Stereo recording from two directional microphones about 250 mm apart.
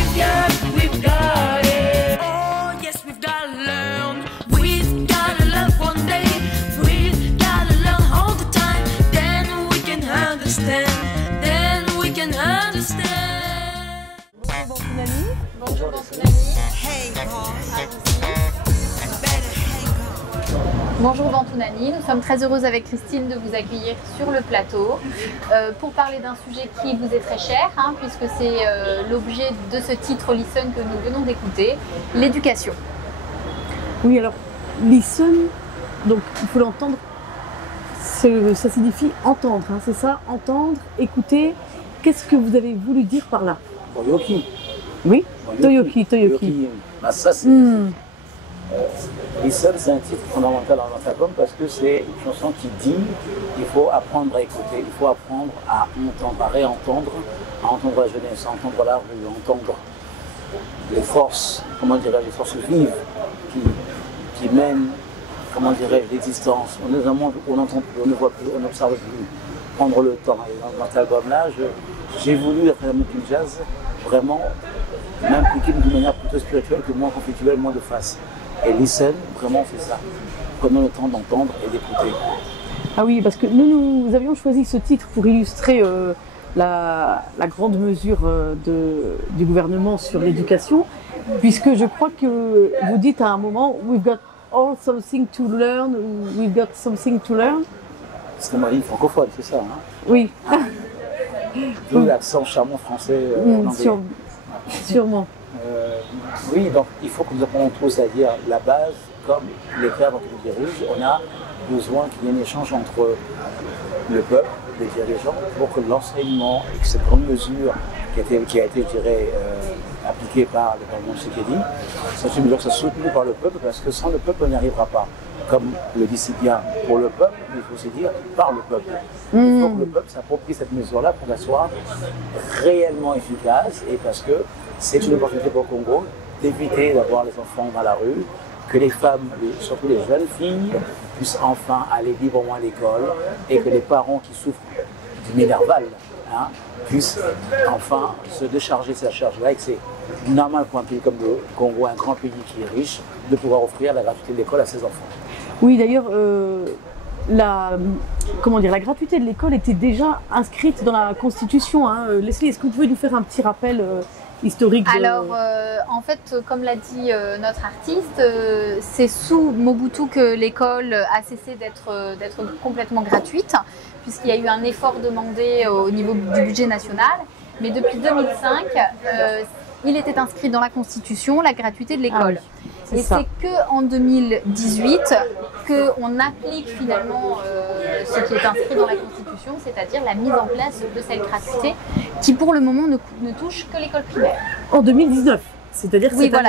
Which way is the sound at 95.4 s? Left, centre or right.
Centre.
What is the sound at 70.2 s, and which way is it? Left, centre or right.
Speech, right.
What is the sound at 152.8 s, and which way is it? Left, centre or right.
A woman's voice, centre.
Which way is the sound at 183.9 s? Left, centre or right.
Centre.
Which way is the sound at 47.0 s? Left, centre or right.
Centre.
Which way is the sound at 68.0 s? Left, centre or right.
Centre.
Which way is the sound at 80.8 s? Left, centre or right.
Right.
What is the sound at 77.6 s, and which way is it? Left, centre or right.
Speech, centre.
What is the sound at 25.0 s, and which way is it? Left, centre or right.
A woman's voice, centre.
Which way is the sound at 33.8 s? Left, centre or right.
Centre.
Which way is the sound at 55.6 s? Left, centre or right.
Centre.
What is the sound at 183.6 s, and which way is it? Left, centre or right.
Speech, right.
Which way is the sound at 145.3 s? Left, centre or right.
Centre.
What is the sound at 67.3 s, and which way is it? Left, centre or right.
Speech, right.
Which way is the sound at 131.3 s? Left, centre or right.
Right.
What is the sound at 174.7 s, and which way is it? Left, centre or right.
A woman's voice, centre.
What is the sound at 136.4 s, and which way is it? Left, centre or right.
Speech, centre.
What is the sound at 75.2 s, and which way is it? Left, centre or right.
Speech, centre.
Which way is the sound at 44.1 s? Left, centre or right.
Centre.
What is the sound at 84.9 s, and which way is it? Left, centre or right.
Speech, centre.